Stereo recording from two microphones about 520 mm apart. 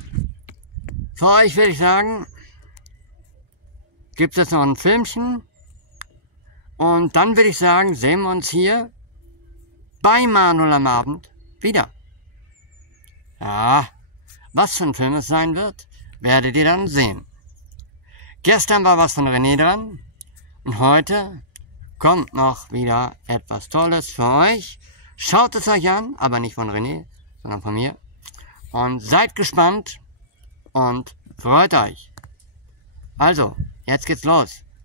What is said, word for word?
Für euch würde ich sagen, gibt es jetzt noch ein Filmchen. Und dann würde ich sagen, sehen wir uns hier bei Manuel am Abend wieder. Ja, was für ein Film es sein wird, werdet ihr dann sehen. Gestern war was von René dran und heute kommt noch wieder etwas Tolles für euch. Schaut es euch an, aber nicht von René, sondern von mir. Und seid gespannt und freut euch. Also, jetzt geht's los.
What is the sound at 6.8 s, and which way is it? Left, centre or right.
Speech, right.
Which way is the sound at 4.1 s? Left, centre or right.
Right.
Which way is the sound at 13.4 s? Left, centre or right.
Right.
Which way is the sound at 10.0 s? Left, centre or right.
Right.